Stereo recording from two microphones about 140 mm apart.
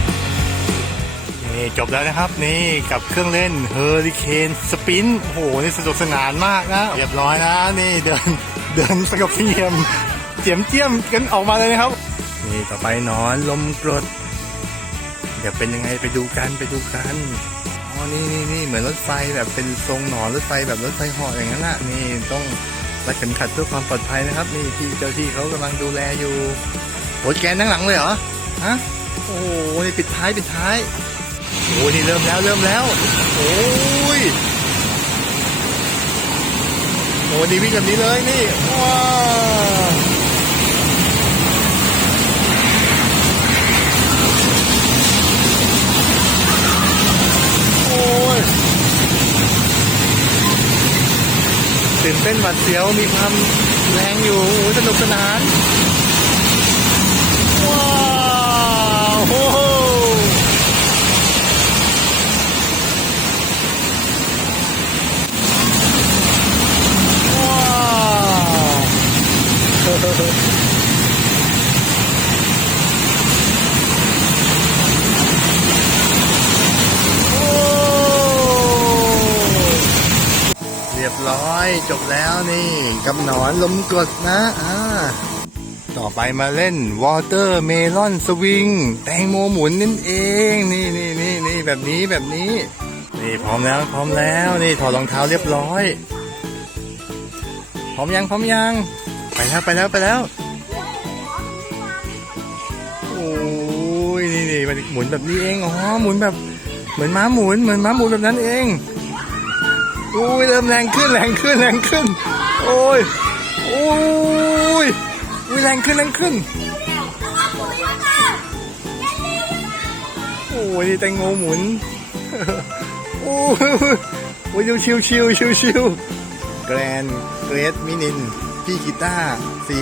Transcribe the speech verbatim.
นี่จบแล้วนะครับนี่กับเครื่องเล่นเฮอริเคนสปินโอ้โหนี่สนุกสนานมากนะเรียบร้อยนะนี่เดินเดินสกับเทียมเจียมเจียมกันออกมาเลยนะครับนี่ต่อไปนอนลมกรดเดี๋ยวเป็นยังไงไปดูกันไปดูกันอ๋อนี่นี่นี่เหมือนรถไฟแบบเป็นทรงหนอนรถไฟแบบรถไฟเหาะอย่างนั้นน่ะนี่ต้องรัดเข็มขัดเพื่อความปลอดภัยนะครับนี่พี่เจ้าที่เขากำลังดูแลอยู่โหแกนทั้งหลังเลยเหรอฮะโอ้โหนี่ปิดท้ายปิดท้ายโอ้นี่เริ่มแล้วเริ่มแล้วโอ้ยโอ้นี่วิ่งแบบนี้เลยนี่ว้าวโอ้ยตื่นเต้นหวาดเสียวมีความแรงอยู่โอ้สนุกสนานว้าวโอ้เรียบร้อยจบแล้วนี่กับหนอนลมกดนะอ่าต่อไปมาเล่นวอเตอร์เมลอนสวิงแตงโมหมุนนั่นเองนี่นี่นี่นี่แบบนี้แบบนี้นี่พร้อมแล้วพร้อมแล้วนี่ถอดรองเท้าเรียบร้อยพร้อมยังพร้อมยังไปแล้วไปแล้วไปแล้วโอ้ยนี่นี่มันหมุนแบบนี้เองอ๋อหมุนแบบเหมือนม้าหมุนเหมือนม้าหมุนแบบนั้นเองโอ้ยเริ่มแรงขึ้นแรงขึ้นแรงขึ้นโอ้ยโอ้ยอุ้ยแรงขึ้นแรงขึ้นโอ้ยแตงโมหมุนโอ้ยโอ้ยดูชิวชิวชิวชิวแกรนเกรทมินินพี่กีตาร์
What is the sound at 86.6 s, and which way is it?
Speech, 10° left (ahead or behind).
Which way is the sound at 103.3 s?
10° left (ahead or behind).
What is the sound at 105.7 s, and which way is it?
Speech, centre (ahead or behind).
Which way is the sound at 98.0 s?
10° left (ahead or behind).